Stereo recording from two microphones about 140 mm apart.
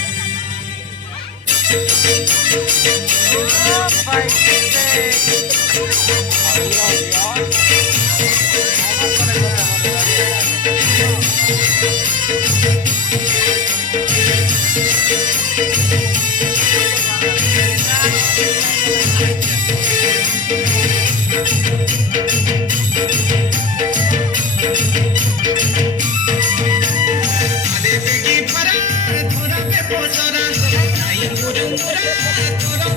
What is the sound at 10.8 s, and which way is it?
Music, 65° right (ahead or behind).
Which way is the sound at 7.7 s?
70° right (ahead or behind).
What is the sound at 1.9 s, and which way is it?
Music, 65° right (ahead or behind).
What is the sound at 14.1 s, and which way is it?
Music, 70° right (ahead or behind).